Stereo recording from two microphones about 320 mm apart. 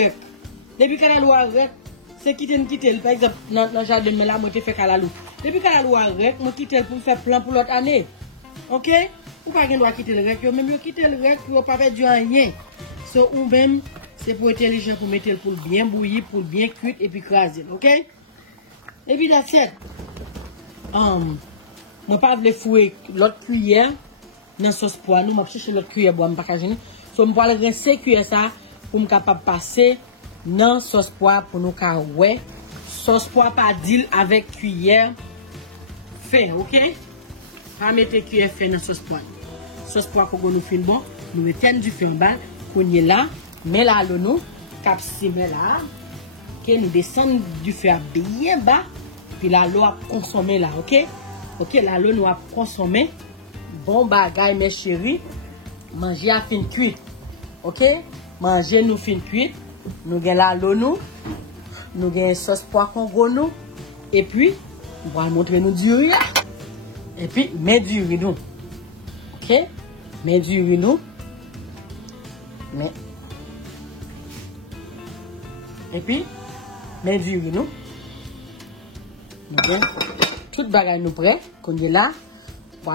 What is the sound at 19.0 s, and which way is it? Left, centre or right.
A man's voice, left.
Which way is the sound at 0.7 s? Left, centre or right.
Left.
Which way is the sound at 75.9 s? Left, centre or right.
Centre.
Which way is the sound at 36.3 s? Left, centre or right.
Left.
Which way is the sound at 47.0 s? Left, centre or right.
Left.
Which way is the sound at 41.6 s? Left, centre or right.
Left.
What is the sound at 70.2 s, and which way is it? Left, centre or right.
A woman's voice, centre.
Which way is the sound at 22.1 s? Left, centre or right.
Centre.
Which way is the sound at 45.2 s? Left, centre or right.
Left.